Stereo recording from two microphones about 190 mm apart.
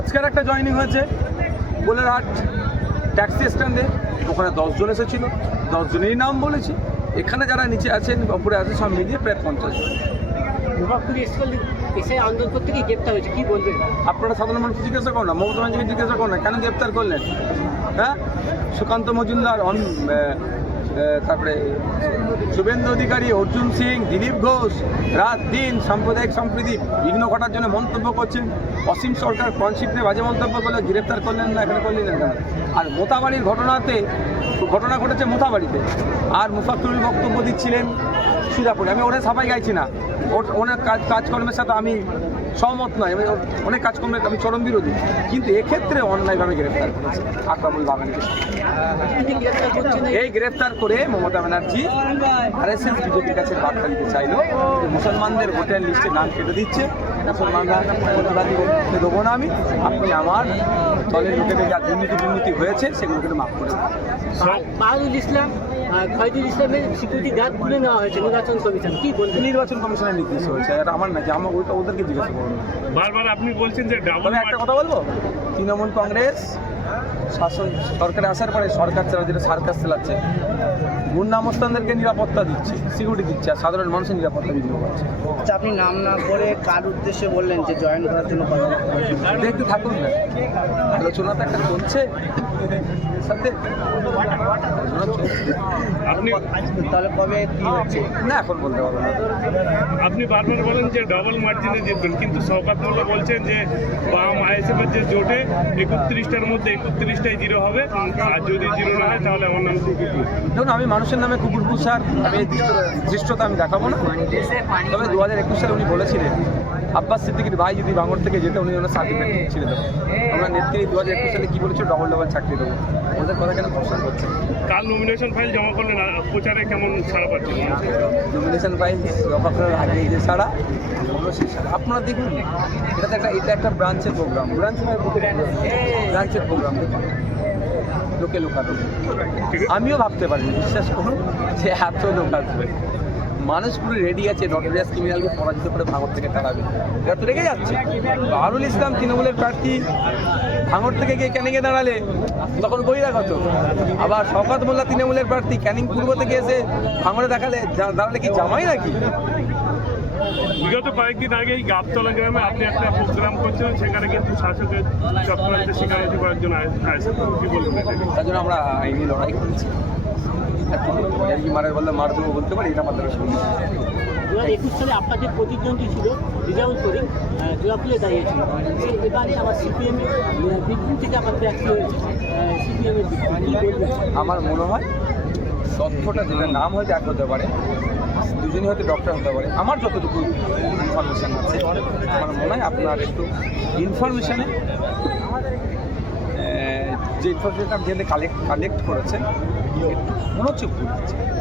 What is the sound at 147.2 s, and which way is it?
Speech, 10° left (ahead or behind).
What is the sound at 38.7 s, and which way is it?
Speech, 10° left (ahead or behind).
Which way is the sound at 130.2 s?
10° left (ahead or behind).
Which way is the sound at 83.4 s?
5° left (ahead or behind).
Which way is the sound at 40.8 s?
5° left (ahead or behind).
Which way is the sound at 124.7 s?
55° left (ahead or behind).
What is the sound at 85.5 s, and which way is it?
Speech, 45° left (ahead or behind).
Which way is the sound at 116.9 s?
5° left (ahead or behind).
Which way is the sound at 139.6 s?
5° left (ahead or behind).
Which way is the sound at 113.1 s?
Centre (ahead or behind).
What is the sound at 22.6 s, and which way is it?
Speech, 10° left (ahead or behind).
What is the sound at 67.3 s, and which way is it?
A man's voice, 55° left (ahead or behind).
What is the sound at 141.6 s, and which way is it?
Speech, 5° left (ahead or behind).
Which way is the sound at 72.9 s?
55° left (ahead or behind).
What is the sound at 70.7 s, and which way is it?
Speech, 10° left (ahead or behind).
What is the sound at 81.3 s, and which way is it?
Speech, 10° left (ahead or behind).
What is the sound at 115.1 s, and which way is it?
Speech, 5° left (ahead or behind).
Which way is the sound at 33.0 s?
10° left (ahead or behind).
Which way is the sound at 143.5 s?
5° left (ahead or behind).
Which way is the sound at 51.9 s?
55° right (ahead or behind).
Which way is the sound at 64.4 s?
60° left (ahead or behind).